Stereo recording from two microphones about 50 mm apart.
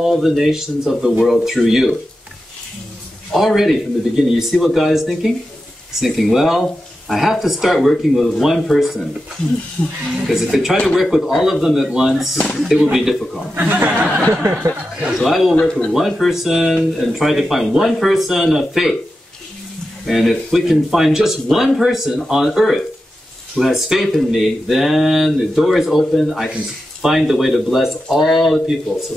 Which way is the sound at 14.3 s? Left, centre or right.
Right.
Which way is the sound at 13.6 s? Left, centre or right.
Right.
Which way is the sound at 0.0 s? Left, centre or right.
Centre.